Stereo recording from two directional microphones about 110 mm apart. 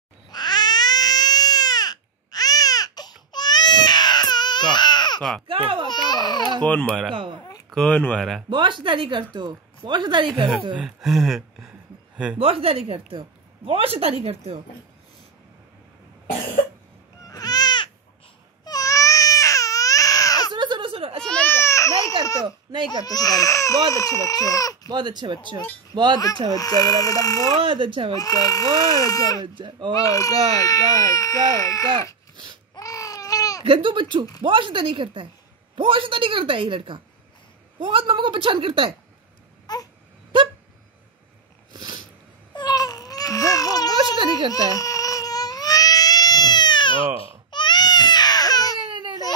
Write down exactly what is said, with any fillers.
का, का, कावा, कावा, कौन मारा कावा. कौन मारा बोशदारी करतो बोशदारी करतो बोशदारी करतो बोशदारी करतो सुनो सुनो सुनो. अच्छा नहीं कर, नहीं करतो नहीं करतो शिवानी. बहुत अच्छा बच्चा बहुत अच्छा बच्चा बहुत अच्छा बच्चा मेरा बेटा बहुत अच्छा बच्चा बहुत अच्छा बच्चा. ओह गॉड गॉड गॉड गॉड. गंदू बच्चू बहुत शैतानी नहीं करता है बहुत शैतानी नहीं करता है ये लड़का. बहुत मम्मा को परेशान करता है. तब वो वो बहुत शैतानी करता है.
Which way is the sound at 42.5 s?
40° left (ahead or behind).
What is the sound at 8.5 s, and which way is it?
Speech, 45° right (ahead or behind).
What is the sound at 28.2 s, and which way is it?
Speech, 35° left (ahead or behind).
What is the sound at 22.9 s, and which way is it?
Speech, 35° left (ahead or behind).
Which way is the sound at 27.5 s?
55° right (ahead or behind).